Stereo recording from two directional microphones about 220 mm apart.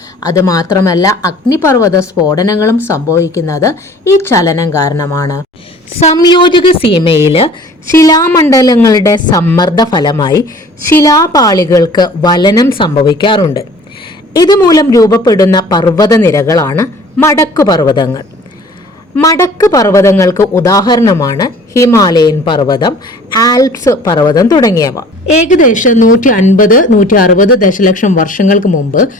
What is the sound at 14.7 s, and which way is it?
A woman's voice, 15° left (ahead or behind).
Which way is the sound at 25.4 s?
35° left (ahead or behind).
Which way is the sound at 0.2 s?
15° left (ahead or behind).